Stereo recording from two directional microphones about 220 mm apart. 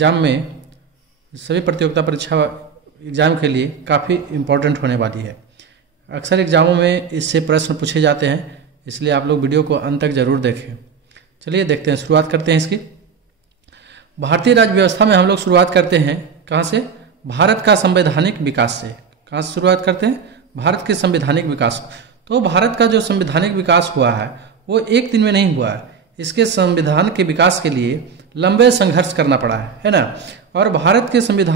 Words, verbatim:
Exam में सभी प्रतियोगिता परीक्षा एग्ज़ाम के लिए काफ़ी इम्पोर्टेंट होने वाली है। अक्सर एग्ज़ामों में इससे प्रश्न पूछे जाते हैं, इसलिए आप लोग वीडियो को अंत तक ज़रूर देखें। चलिए देखते हैं, शुरुआत करते हैं इसकी। भारतीय राज्य व्यवस्था में हम लोग शुरुआत करते हैं कहाँ से? भारत का संवैधानिक विकास से। कहाँ से शुरुआत करते हैं? भारत के संवैधानिक विकास। तो भारत का जो संवैधानिक विकास हुआ है वो एक दिन में नहीं हुआ है। इसके संविधान के विकास के लिए लंबे संघर्ष करना पड़ा है, है ना। और भारत के संविधान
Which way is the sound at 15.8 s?
50° right (ahead or behind).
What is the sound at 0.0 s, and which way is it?
Speech, 50° right (ahead or behind).